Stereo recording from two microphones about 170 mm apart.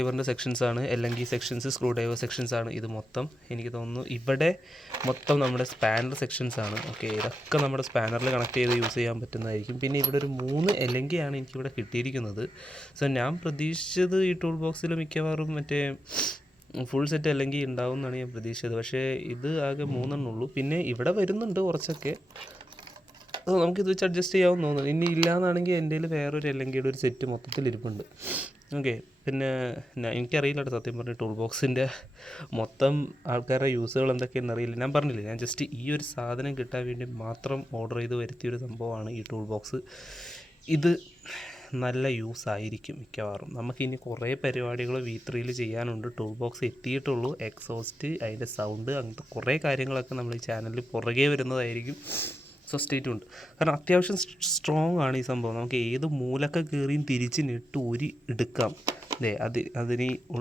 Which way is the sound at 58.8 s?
15° right (ahead or behind).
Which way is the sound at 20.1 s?
Centre (ahead or behind).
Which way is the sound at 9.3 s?
15° right (ahead or behind).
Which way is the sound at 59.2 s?
Centre (ahead or behind).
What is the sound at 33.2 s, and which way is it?
Speech, 15° right (ahead or behind).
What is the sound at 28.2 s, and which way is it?
Speech, 10° right (ahead or behind).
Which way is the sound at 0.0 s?
5° left (ahead or behind).